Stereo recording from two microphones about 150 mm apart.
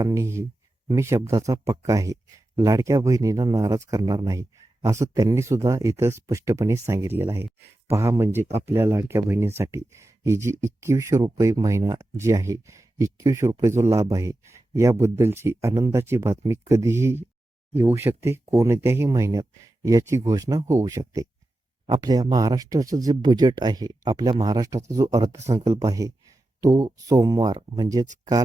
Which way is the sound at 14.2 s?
20° right (ahead or behind).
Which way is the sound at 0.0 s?
20° right (ahead or behind).